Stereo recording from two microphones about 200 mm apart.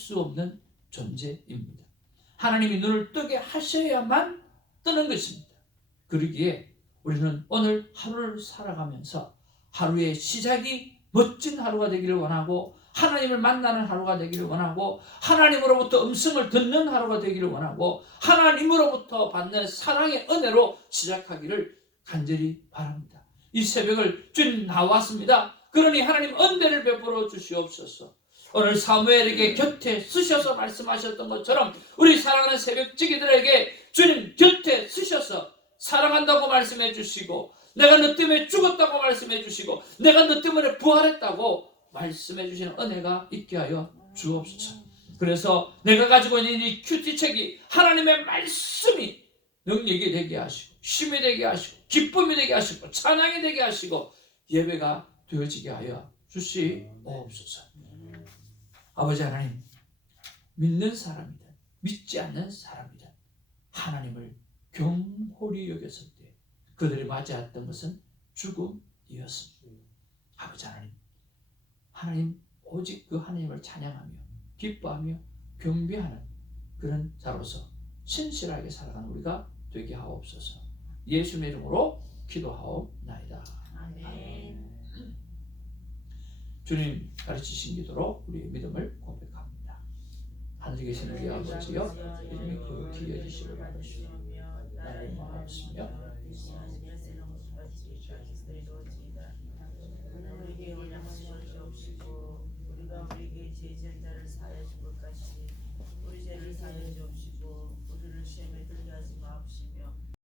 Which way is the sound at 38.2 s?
50° left (ahead or behind).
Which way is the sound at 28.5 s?
55° left (ahead or behind).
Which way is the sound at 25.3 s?
50° left (ahead or behind).